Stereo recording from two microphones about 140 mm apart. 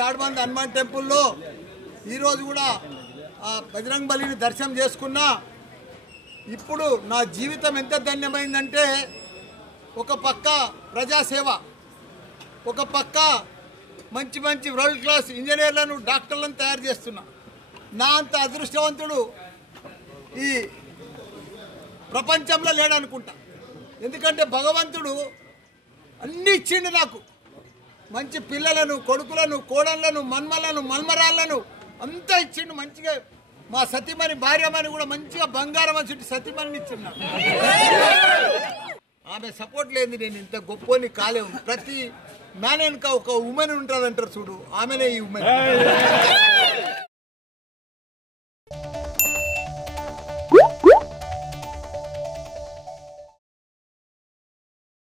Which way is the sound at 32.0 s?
90° right.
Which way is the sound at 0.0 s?
25° right (ahead or behind).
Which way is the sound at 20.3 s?
90° right.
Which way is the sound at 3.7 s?
90° right.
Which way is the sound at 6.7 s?
25° right (ahead or behind).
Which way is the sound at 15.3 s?
25° right (ahead or behind).